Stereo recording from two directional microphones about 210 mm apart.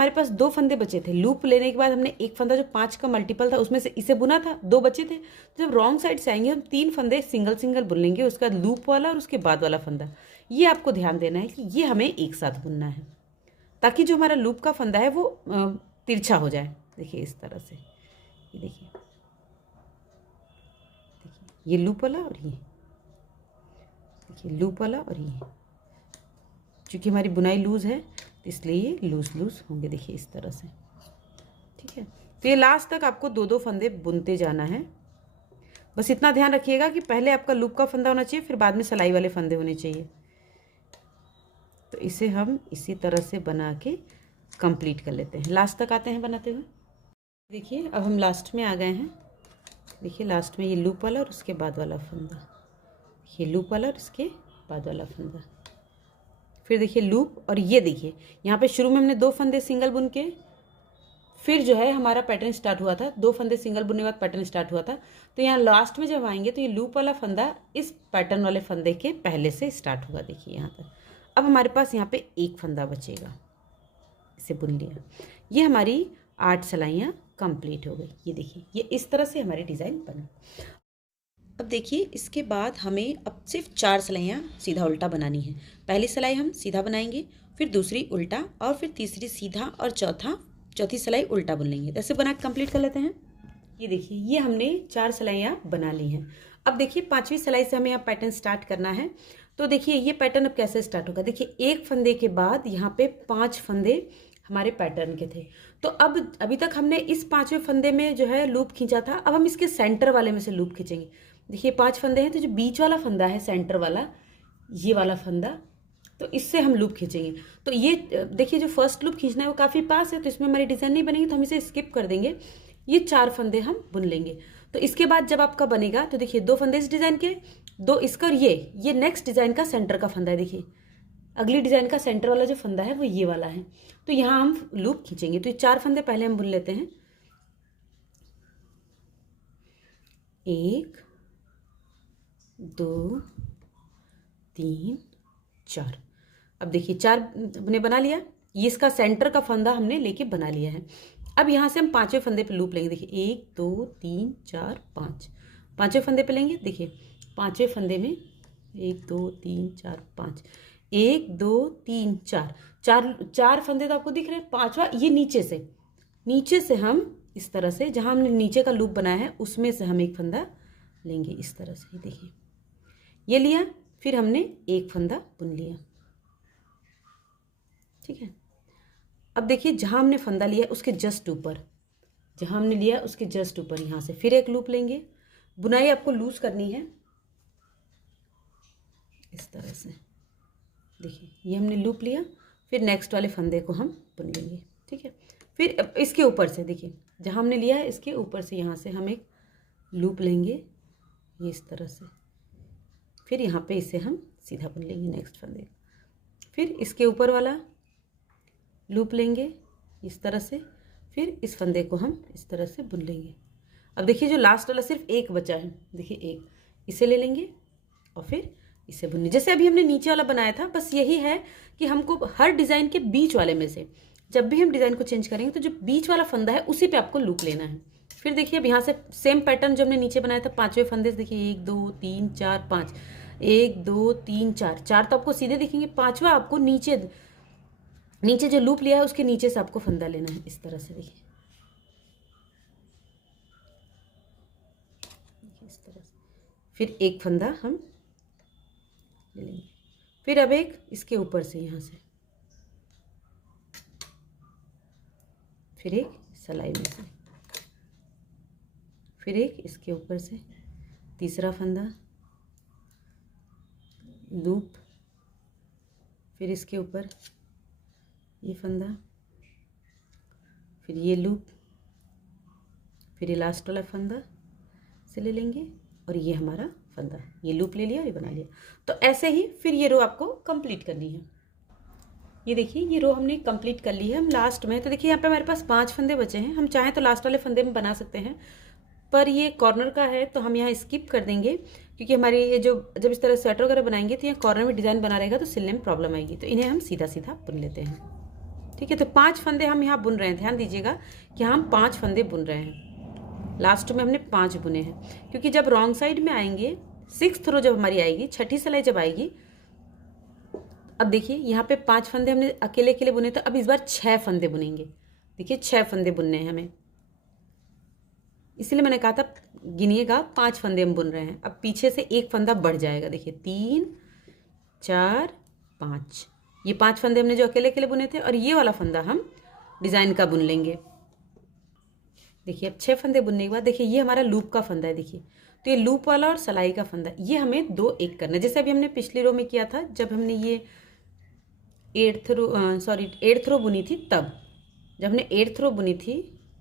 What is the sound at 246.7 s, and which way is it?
Speech, 45° right (ahead or behind).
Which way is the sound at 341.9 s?
40° right (ahead or behind).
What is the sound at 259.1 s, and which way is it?
A woman's voice, 45° right (ahead or behind).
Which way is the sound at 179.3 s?
45° right (ahead or behind).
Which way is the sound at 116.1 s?
35° right (ahead or behind).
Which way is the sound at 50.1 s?
35° right (ahead or behind).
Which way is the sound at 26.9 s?
40° right (ahead or behind).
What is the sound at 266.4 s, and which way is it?
A woman's voice, 45° right (ahead or behind).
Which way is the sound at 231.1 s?
45° right (ahead or behind).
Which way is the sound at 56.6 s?
40° right (ahead or behind).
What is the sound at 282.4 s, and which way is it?
A woman's voice, 35° right (ahead or behind).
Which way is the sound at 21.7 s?
40° right (ahead or behind).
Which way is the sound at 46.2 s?
30° right (ahead or behind).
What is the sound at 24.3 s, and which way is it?
Speech, 40° right (ahead or behind).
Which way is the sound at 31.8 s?
40° right (ahead or behind).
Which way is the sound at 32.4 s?
40° right (ahead or behind).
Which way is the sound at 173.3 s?
40° right (ahead or behind).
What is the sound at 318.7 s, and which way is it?
A woman's voice, 45° right (ahead or behind).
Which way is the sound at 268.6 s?
45° right (ahead or behind).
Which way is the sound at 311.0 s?
45° right (ahead or behind).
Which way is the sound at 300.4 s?
45° right (ahead or behind).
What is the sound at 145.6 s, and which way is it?
A woman's voice, 45° right (ahead or behind).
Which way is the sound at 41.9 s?
40° right (ahead or behind).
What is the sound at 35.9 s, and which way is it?
Speech, 40° right (ahead or behind).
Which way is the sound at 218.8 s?
40° right (ahead or behind).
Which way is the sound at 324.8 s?
45° right (ahead or behind).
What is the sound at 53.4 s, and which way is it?
A woman's voice, 40° right (ahead or behind).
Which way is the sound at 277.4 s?
45° right (ahead or behind).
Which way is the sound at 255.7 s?
45° right (ahead or behind).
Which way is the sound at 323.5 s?
45° right (ahead or behind).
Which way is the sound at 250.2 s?
45° right (ahead or behind).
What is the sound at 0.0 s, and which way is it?
A woman's voice, 35° right (ahead or behind).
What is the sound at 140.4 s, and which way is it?
A woman's voice, 45° right (ahead or behind).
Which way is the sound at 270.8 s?
45° right (ahead or behind).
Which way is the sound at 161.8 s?
40° right (ahead or behind).